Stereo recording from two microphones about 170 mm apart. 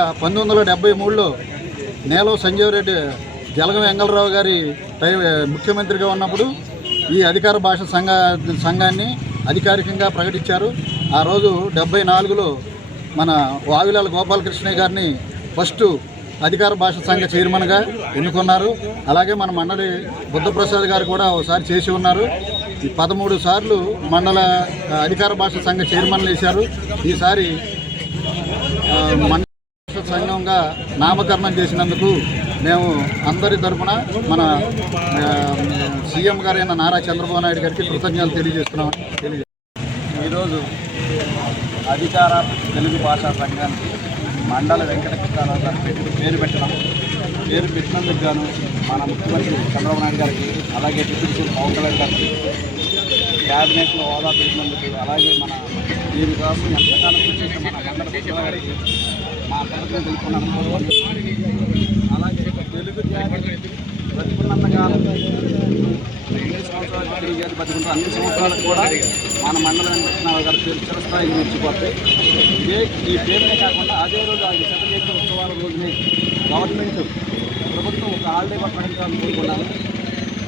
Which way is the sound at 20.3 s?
30° right (ahead or behind).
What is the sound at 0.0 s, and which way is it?
Speech, 30° right (ahead or behind).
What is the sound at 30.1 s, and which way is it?
A man's voice, 30° right (ahead or behind).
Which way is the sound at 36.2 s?
30° right (ahead or behind).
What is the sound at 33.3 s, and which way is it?
A man's voice, 30° right (ahead or behind).